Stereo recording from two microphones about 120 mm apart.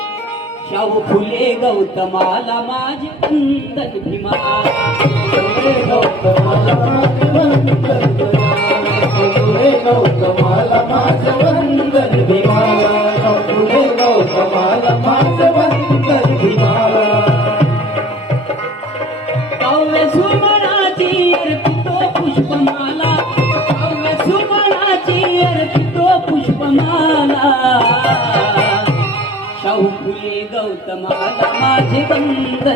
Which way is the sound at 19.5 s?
60° left (ahead or behind).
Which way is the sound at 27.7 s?
50° left (ahead or behind).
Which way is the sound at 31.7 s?
55° left (ahead or behind).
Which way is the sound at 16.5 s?
50° left (ahead or behind).